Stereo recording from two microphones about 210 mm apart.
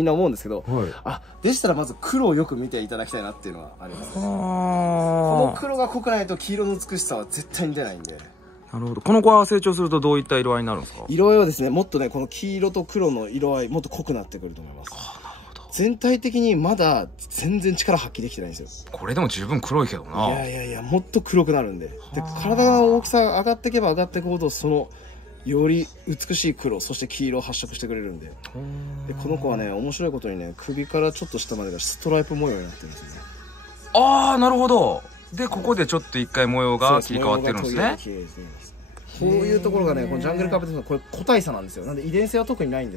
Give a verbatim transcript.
みんな思うんですけど、はい、あ、でしたらまず黒をよく見ていただきたいなっていうのはありますね。この黒が濃くないと黄色の美しさは絶対に出ないんで。なるほど。この子は成長するとどういった色合いになるんですか？色合いはですね、もっとね、この黄色と黒の色合い、もっと濃くなってくると思います。ああ、なるほど。全体的にまだ全然力発揮できてないんですよ。これでも十分黒いけどな。いやいやいや、もっと黒くなるんで。で、体の大きさが上がっていけば上がっていくほど、その、より美しい黒、そして黄色を発色してくれるんで。で、この子はね、面白いことにね、首からちょっと下までがストライプ模様になってるんですよね。ああ、なるほど。で、ここでちょっと一回模様が切り替わってるんですね。こういうところがね、このジャングルカーペットのこれ個体差なんですよ。なんで遺伝性は特にないんです。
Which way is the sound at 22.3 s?
35° left (ahead or behind).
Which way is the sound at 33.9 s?
10° left (ahead or behind).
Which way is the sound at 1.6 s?
20° left (ahead or behind).